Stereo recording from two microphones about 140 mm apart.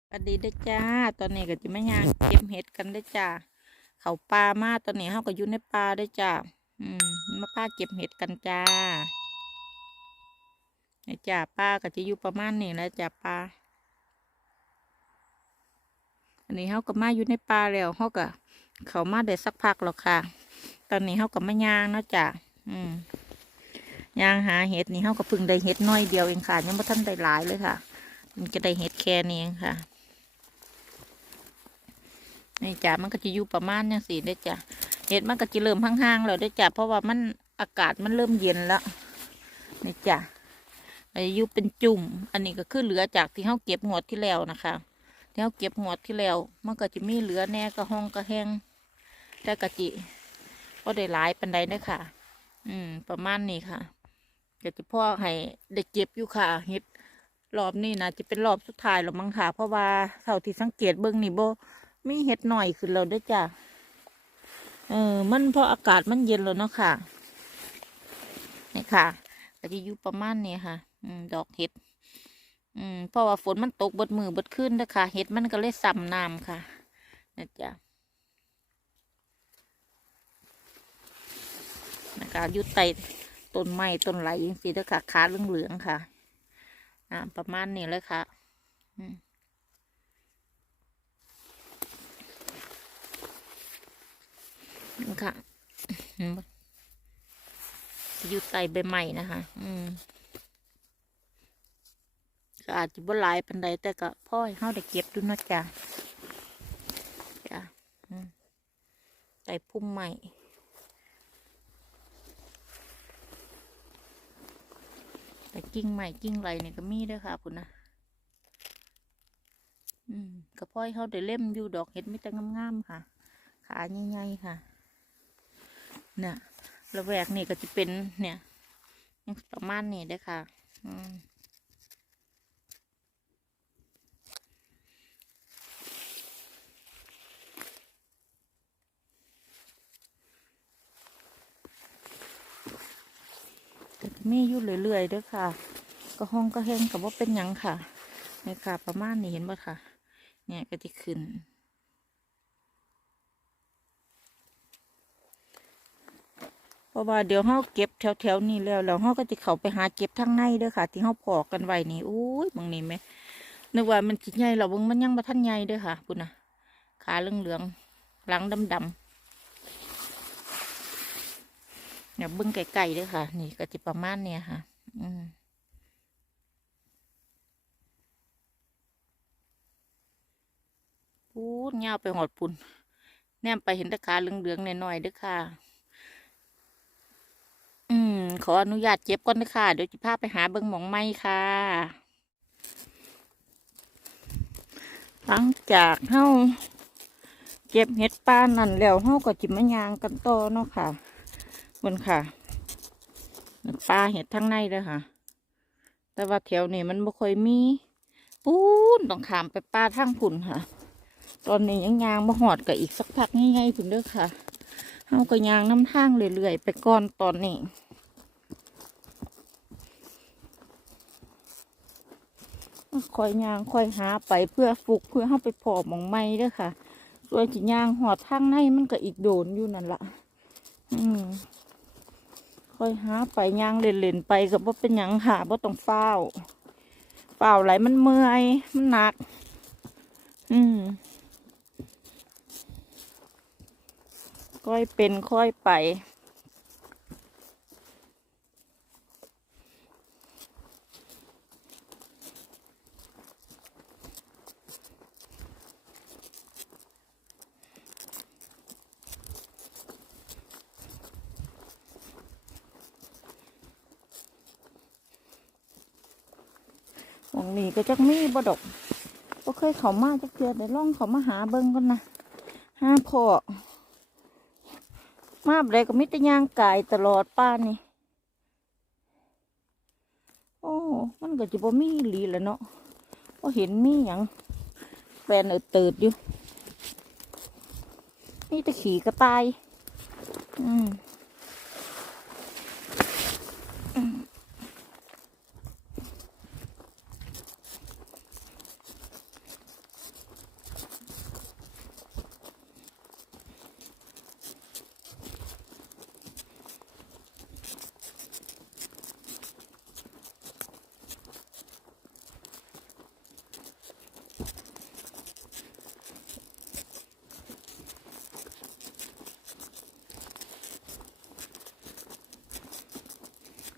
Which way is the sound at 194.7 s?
20° right (ahead or behind).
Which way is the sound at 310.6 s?
45° left (ahead or behind).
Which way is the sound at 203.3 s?
25° left (ahead or behind).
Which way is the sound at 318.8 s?
65° left (ahead or behind).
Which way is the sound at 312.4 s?
40° left (ahead or behind).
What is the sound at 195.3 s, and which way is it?
Speech, 30° right (ahead or behind).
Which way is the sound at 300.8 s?
30° left (ahead or behind).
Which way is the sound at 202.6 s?
50° left (ahead or behind).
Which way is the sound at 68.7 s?
20° right (ahead or behind).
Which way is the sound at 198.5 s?
25° left (ahead or behind).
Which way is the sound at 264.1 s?
35° left (ahead or behind).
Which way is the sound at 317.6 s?
45° left (ahead or behind).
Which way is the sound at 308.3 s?
70° left (ahead or behind).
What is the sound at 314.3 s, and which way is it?
Tearing, 50° left (ahead or behind).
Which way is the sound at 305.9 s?
50° left (ahead or behind).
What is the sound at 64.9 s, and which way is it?
Speech, 30° right (ahead or behind).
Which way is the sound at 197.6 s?
5° left (ahead or behind).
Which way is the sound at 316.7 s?
55° left (ahead or behind).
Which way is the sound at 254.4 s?
30° left (ahead or behind).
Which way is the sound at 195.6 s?
15° right (ahead or behind).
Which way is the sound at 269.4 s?
20° left (ahead or behind).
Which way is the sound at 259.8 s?
35° left (ahead or behind).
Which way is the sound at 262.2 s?
25° left (ahead or behind).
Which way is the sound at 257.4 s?
60° left (ahead or behind).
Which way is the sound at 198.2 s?
15° left (ahead or behind).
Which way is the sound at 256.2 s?
45° left (ahead or behind).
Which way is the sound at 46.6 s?
5° left (ahead or behind).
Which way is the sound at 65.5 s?
50° right (ahead or behind).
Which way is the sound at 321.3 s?
60° left (ahead or behind).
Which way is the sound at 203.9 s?
10° left (ahead or behind).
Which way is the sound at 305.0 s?
35° left (ahead or behind).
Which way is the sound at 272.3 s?
15° left (ahead or behind).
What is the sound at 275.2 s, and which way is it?
Speech, 15° left (ahead or behind).